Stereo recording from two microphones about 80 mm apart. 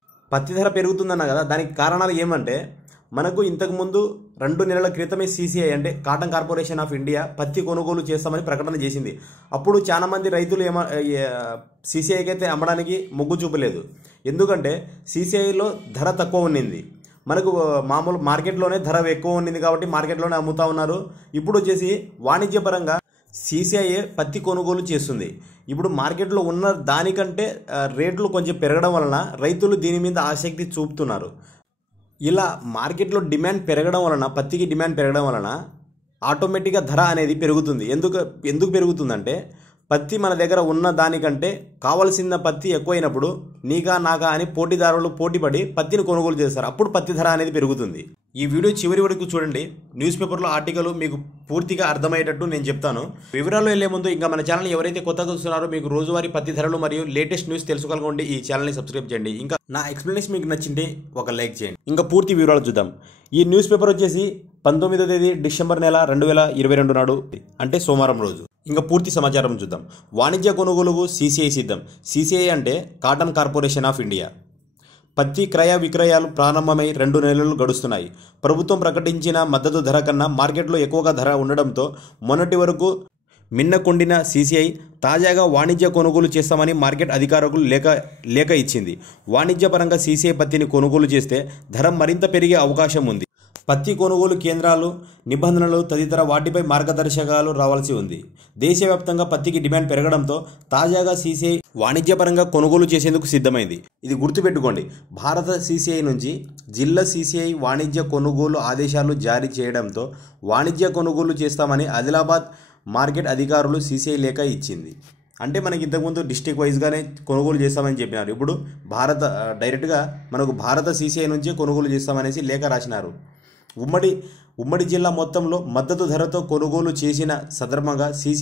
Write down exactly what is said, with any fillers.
పత్తి ధర పెరుగుతుందన్న కదా, దానికి కారణాలు ఏమంటే మనకు ఇంతకుముందు రెండు నెలల క్రితమే సీసీఐ అంటే కాటన్ కార్పొరేషన్ ఆఫ్ ఇండియా పత్తి కొనుగోలు చేస్తామని ప్రకటన చేసింది. అప్పుడు చాలా మంది రైతులు ఏమ సీసీఐకి అయితే అమ్మడానికి మొగ్గు చూపలేదు. ఎందుకంటే సీసీఐలో ధర తక్కువ ఉన్నింది, మనకు మామూలు మార్కెట్లోనే ధర ఎక్కువ ఉన్నింది కాబట్టి మార్కెట్లోనే అమ్ముతా ఉన్నారు. ఇప్పుడు వచ్చేసి వాణిజ్యపరంగా సీసీఐ పత్తి కొనుగోలు చేస్తుంది. ఇప్పుడు మార్కెట్లో ఉన్న దానికంటే రేట్లు కొంచెం పెరగడం వలన రైతులు దీని మీద ఆసక్తి చూపుతున్నారు. ఇలా మార్కెట్లో డిమాండ్ పెరగడం వలన, పత్తికి డిమాండ్ పెరగడం వలన ఆటోమేటిక్గా ధర అనేది పెరుగుతుంది. ఎందుకు ఎందుకు పెరుగుతుందంటే పత్తి మన దగ్గర ఉన్న దానికంటే కావాల్సిన పత్తి ఎక్కువైనప్పుడు నీకా నాకా అని పోటీదారులు పోటీపడి పత్తిని కొనుగోలు చేస్తారు. అప్పుడు పత్తి ధర అనేది పెరుగుతుంది. ఈ వీడియో చివరి వరకు చూడండి. న్యూస్ పేపర్లో ఆర్టికల్ మీకు పూర్తిగా అర్థమయ్యేటట్టు నేను చెప్తాను. వివరాల్లో వెళ్లే ముందు ఇంకా మన ఛానల్ ఎవరైతే కొత్తగా చూస్తున్నారో మీకు రోజువారీ పత్తి ధరలు మరియు లేటెస్ట్ న్యూస్ తెలుసుకోవాలనుకోండి ఈ ఛానల్ని సబ్స్క్రైబ్ చేయండి. ఇంకా నా ఎక్స్ప్లెనేషన్ మీకు నచ్చింటే ఒక లైక్ చేయండి. ఇంకా పూర్తి వివరాలు చూద్దాం. ఈ న్యూస్ పేపర్ వచ్చేసి పంతొమ్మిదో తేదీ డిసెంబర్ నెల రెండు వేల ఇరవై రెండు నాడు అంటే సోమవారం రోజు. ఇంకా పూర్తి సమాచారం చూద్దాం. వాణిజ్య కొనుగోలుకు సీసీఐ సిద్ధం. సీసీఐ అంటే కాటన్ కార్పొరేషన్ ఆఫ్ ఇండియా. పత్తి క్రయ విక్రయాలు ప్రారంభమై రెండు నెలలు గడుస్తున్నాయి. ప్రభుత్వం ప్రకటించిన మద్దతు ధర కన్నా మార్కెట్లో ఎక్కువగా ధర ఉండడంతో మొన్నటి వరకు మిన్నకొండిన సీసీఐ తాజాగా వాణిజ్య కొనుగోలు చేస్తామని మార్కెట్ అధికారులకు లేఖ లేఖ ఇచ్చింది. వాణిజ్యపరంగా సీసీఐ పత్తిని కొనుగోలు చేస్తే ధర మరింత పెరిగే అవకాశం ఉంది. పత్తి కొనుగోలు కేంద్రాలు, నిబంధనలు తదితర వాటిపై మార్గదర్శకాలు రావాల్సి ఉంది. దేశవ్యాప్తంగా పత్తికి డిమాండ్ పెరగడంతో తాజాగా సీసీఐ వాణిజ్యపరంగా కొనుగోలు చేసేందుకు సిద్ధమైంది. ఇది గుర్తుపెట్టుకోండి, భారత సీసీఐ నుంచి జిల్లా సీసీఐ వాణిజ్య కొనుగోలు ఆదేశాలు జారీ చేయడంతో వాణిజ్య కొనుగోలు చేస్తామని ఆదిలాబాద్ మార్కెట్ అధికారులు సీసీఐ లేఖ ఇచ్చింది. అంటే మనకి ఇంతకుముందు డిస్ట్రిక్ట్ వైజ్గానే కొనుగోలు చేస్తామని చెప్పినారు. ఇప్పుడు భారత డైరెక్ట్గా మనకు భారత సీసీఐ నుంచి కొనుగోలు చేస్తామనేసి లేఖ రాసినారు. ఉమ్మడి ఉమ్మడి జిల్లా మొత్తంలో మద్దతు ధరతో కొనుగోలు చేసిన సందర్భంగా సీసీ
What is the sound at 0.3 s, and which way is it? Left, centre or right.
A man's voice, left.